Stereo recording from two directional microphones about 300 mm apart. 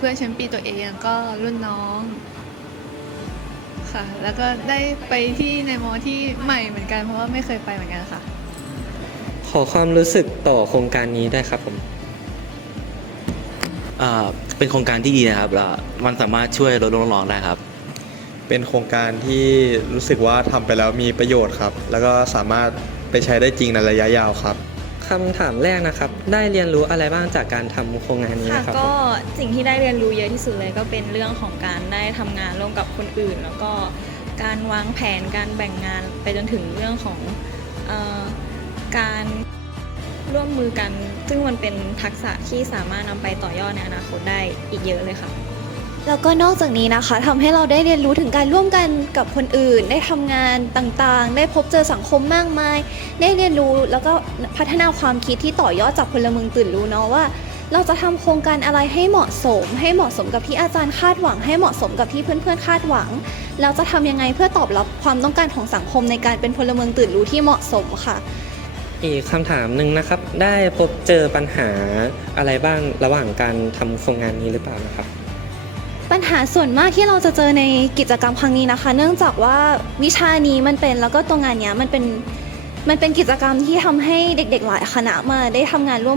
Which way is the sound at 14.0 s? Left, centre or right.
Right.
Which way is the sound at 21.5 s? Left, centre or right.
Right.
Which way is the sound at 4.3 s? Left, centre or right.
Right.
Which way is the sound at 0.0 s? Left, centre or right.
Right.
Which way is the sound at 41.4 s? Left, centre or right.
Right.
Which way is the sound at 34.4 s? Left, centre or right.
Right.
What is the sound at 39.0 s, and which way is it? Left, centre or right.
Speech, right.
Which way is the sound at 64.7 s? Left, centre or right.
Right.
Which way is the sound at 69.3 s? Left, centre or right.
Right.